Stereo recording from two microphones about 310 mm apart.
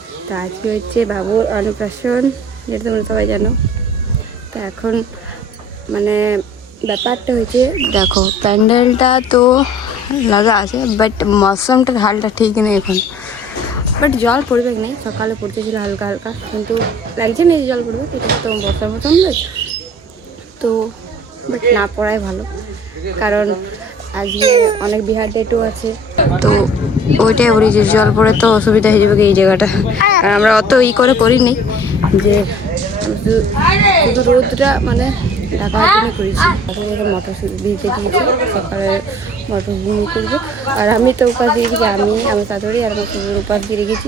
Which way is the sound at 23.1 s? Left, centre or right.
Centre.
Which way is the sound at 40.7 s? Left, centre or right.
Centre.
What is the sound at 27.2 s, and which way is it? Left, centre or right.
Speech, centre.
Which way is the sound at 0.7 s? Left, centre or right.
Centre.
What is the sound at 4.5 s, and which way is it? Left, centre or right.
Speech, centre.